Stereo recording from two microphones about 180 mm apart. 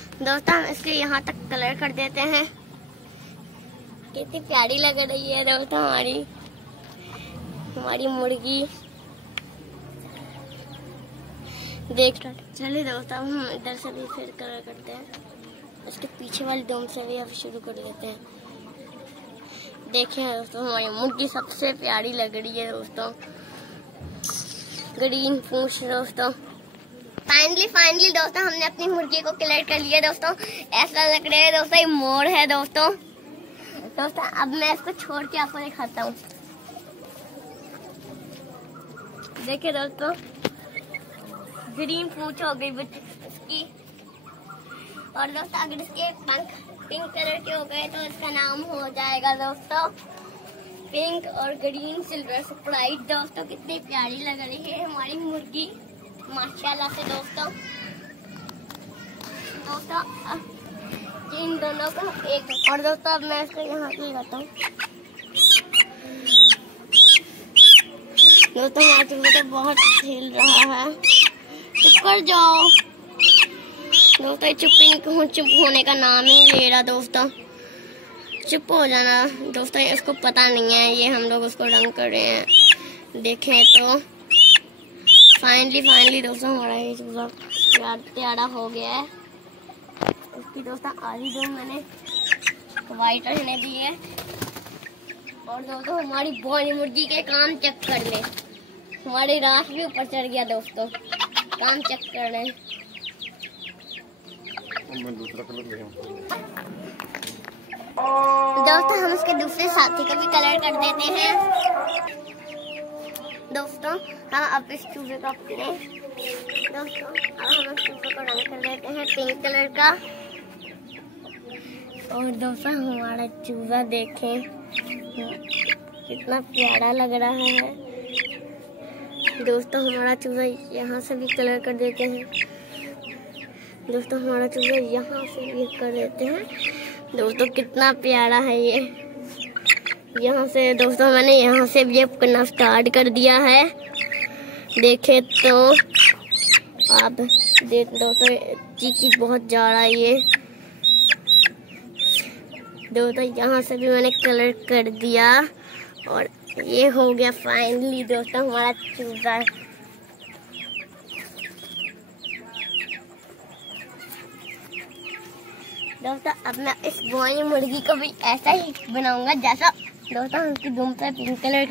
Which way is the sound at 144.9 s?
75° right (ahead or behind).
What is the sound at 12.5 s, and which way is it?
A woman's voice, 15° right (ahead or behind).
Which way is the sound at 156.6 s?
65° right (ahead or behind).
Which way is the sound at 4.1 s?
30° right (ahead or behind).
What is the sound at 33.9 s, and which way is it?
A child's voice, 15° left (ahead or behind).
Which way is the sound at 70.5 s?
25° right (ahead or behind).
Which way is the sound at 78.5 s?
80° right.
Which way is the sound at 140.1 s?
55° right (ahead or behind).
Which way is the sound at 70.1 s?
35° right (ahead or behind).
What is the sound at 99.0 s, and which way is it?
A woman's voice, 35° right (ahead or behind).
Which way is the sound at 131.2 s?
55° right (ahead or behind).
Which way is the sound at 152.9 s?
65° right (ahead or behind).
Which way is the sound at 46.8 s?
35° left (ahead or behind).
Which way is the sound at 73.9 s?
50° right (ahead or behind).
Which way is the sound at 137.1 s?
75° right (ahead or behind).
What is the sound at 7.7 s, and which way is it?
Speech, 30° right (ahead or behind).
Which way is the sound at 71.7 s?
10° right (ahead or behind).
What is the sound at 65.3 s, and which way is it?
Bird, 20° right (ahead or behind).